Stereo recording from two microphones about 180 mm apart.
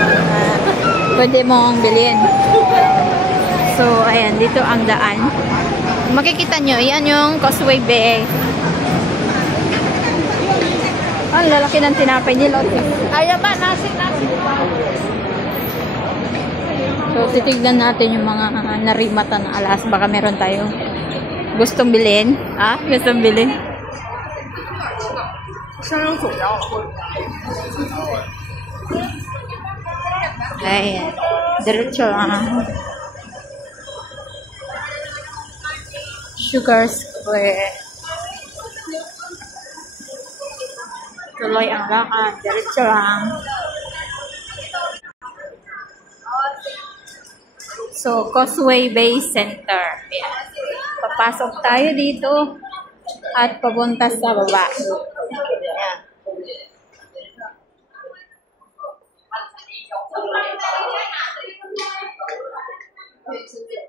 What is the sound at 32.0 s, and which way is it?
A woman's voice, 15° left (ahead or behind).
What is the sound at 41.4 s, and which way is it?
A woman's voice, 10° right (ahead or behind).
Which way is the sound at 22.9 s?
10° right (ahead or behind).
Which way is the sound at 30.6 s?
5° left (ahead or behind).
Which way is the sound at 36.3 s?
20° left (ahead or behind).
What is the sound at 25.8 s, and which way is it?
A woman's voice, 15° left (ahead or behind).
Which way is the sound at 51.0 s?
10° right (ahead or behind).